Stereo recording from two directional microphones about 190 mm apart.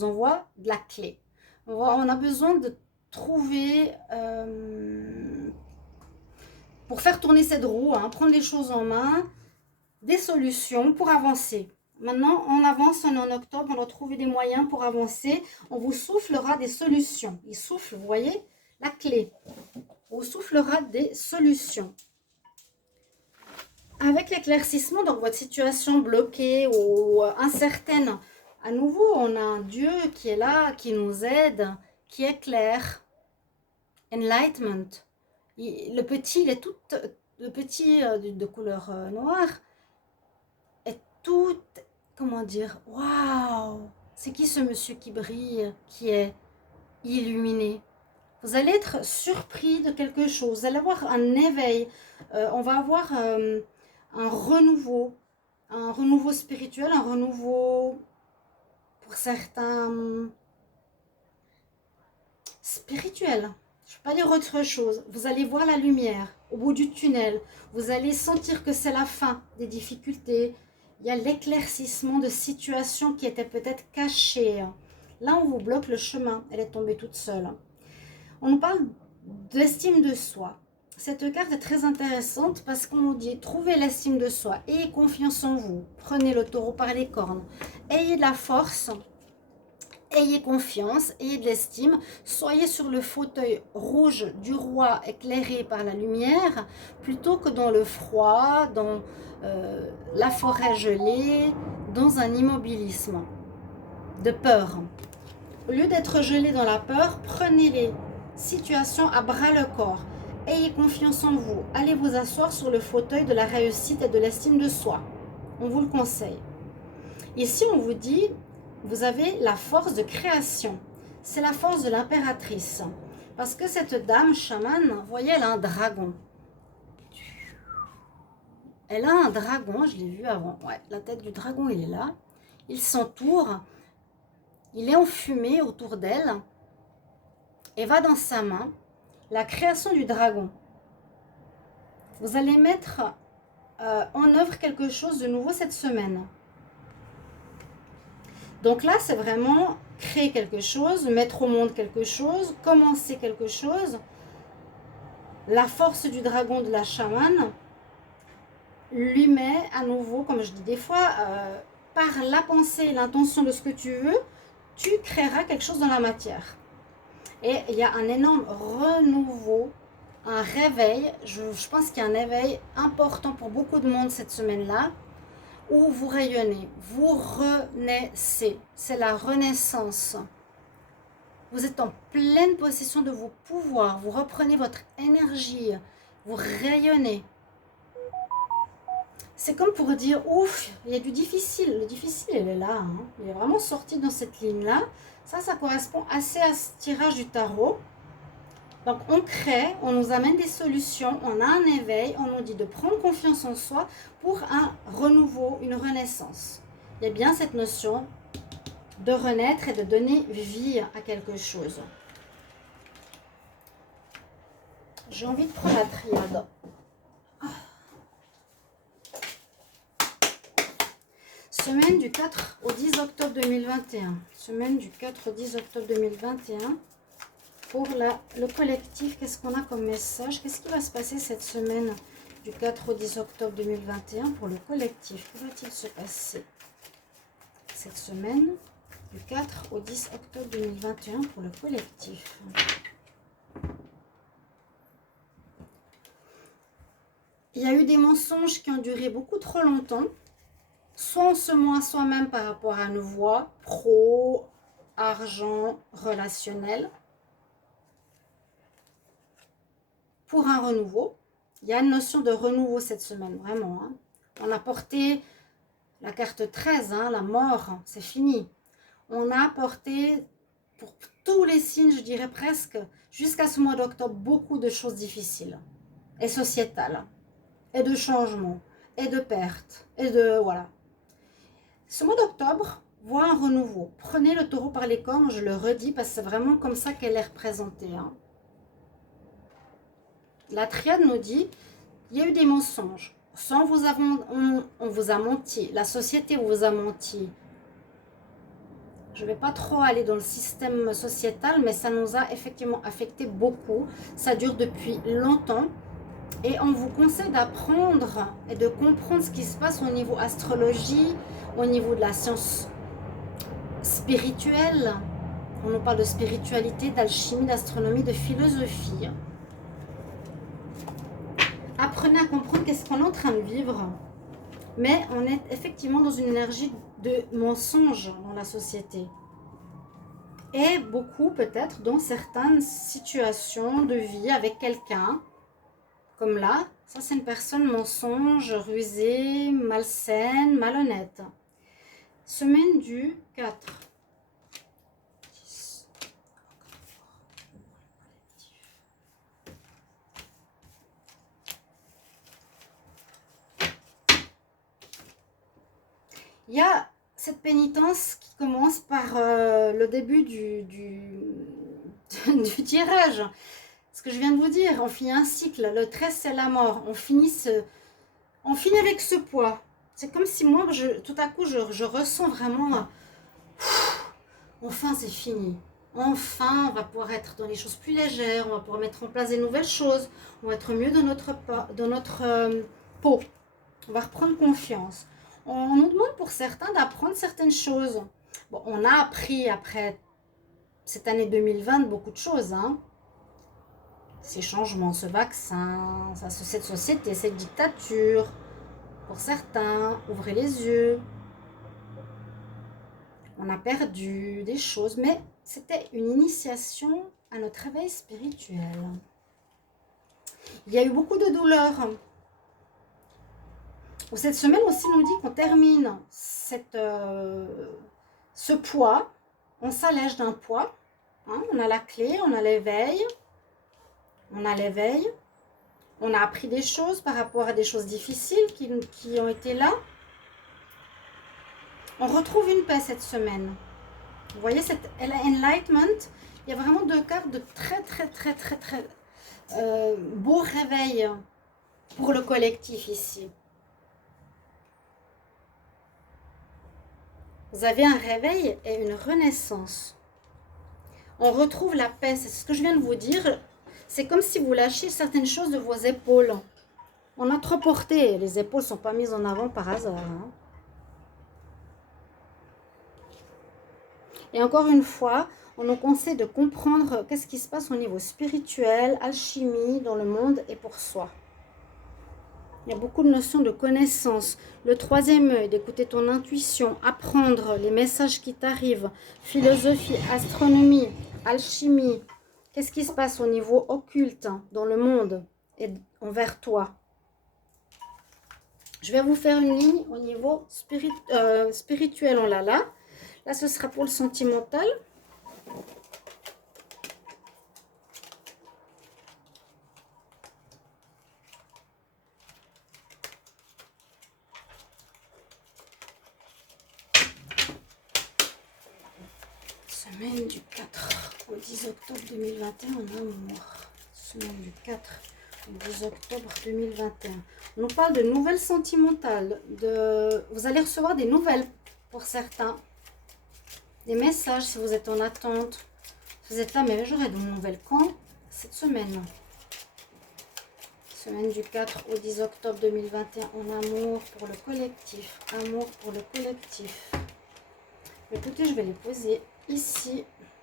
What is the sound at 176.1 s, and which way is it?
Speech, 55° left (ahead or behind).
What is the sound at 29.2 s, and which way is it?
A woman's voice, 40° left (ahead or behind).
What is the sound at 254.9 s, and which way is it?
Speech, 50° left (ahead or behind).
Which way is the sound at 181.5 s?
55° left (ahead or behind).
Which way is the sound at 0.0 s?
55° left (ahead or behind).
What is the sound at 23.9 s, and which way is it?
A woman's voice, 35° left (ahead or behind).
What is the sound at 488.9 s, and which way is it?
Speech, 55° left (ahead or behind).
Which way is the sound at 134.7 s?
60° left (ahead or behind).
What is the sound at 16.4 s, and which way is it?
Speech, 45° left (ahead or behind).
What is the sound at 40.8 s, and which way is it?
Speech, 55° left (ahead or behind).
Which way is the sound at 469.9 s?
15° left (ahead or behind).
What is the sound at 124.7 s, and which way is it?
Speech, 55° left (ahead or behind).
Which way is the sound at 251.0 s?
50° left (ahead or behind).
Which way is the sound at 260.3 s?
50° left (ahead or behind).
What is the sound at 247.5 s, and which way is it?
Speech, 55° left (ahead or behind).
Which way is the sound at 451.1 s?
55° left (ahead or behind).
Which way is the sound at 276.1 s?
50° left (ahead or behind).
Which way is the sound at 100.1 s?
60° left (ahead or behind).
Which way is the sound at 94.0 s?
60° left (ahead or behind).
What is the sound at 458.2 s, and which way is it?
Speech, 20° left (ahead or behind).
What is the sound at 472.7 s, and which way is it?
A woman's voice, 40° left (ahead or behind).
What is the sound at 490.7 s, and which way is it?
A woman's voice, 50° left (ahead or behind).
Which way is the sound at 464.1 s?
25° left (ahead or behind).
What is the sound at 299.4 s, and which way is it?
A woman's voice, 50° left (ahead or behind).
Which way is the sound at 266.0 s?
50° left (ahead or behind).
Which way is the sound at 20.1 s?
55° left (ahead or behind).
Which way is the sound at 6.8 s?
50° left (ahead or behind).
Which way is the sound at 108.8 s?
50° left (ahead or behind).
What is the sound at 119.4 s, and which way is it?
Speech, 50° left (ahead or behind).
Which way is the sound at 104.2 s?
60° left (ahead or behind).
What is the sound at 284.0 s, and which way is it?
A woman's voice, 50° left (ahead or behind).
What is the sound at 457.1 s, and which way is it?
A woman's voice, 25° left (ahead or behind).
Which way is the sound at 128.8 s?
60° left (ahead or behind).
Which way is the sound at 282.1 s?
55° left (ahead or behind).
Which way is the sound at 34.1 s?
55° left (ahead or behind).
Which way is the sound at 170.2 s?
50° left (ahead or behind).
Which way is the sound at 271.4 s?
50° left (ahead or behind).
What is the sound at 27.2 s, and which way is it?
Speech, 55° left (ahead or behind).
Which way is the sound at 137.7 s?
60° left (ahead or behind).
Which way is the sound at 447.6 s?
50° left (ahead or behind).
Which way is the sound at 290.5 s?
50° left (ahead or behind).